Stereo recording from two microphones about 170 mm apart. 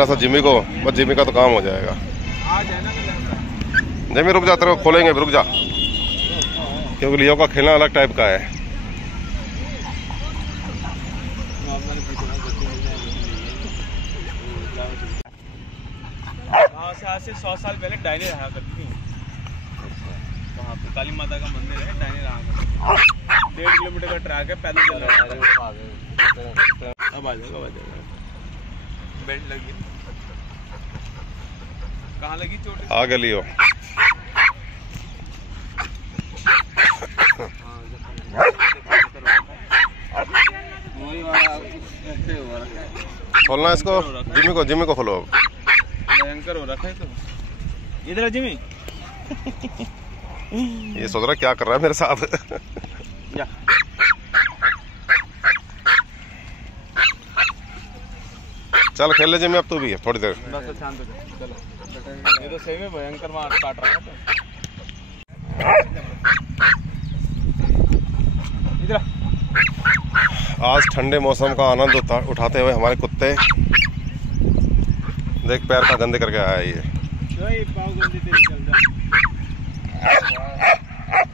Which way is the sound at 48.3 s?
40° left (ahead or behind).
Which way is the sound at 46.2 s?
20° left (ahead or behind).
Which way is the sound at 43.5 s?
15° right (ahead or behind).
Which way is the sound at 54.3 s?
20° right (ahead or behind).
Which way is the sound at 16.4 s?
35° left (ahead or behind).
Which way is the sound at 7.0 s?
10° right (ahead or behind).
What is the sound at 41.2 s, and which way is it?
Speech, 25° right (ahead or behind).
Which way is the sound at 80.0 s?
90° right.